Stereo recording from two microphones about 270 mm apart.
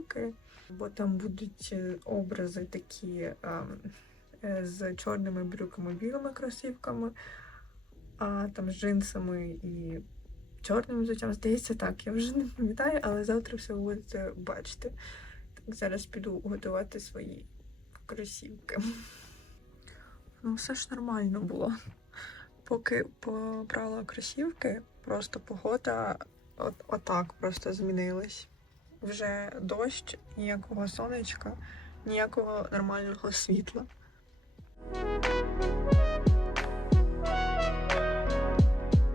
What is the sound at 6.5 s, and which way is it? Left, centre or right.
Speech, centre.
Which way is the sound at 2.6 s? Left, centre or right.
Centre.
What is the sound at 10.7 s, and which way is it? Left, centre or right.
Speech, centre.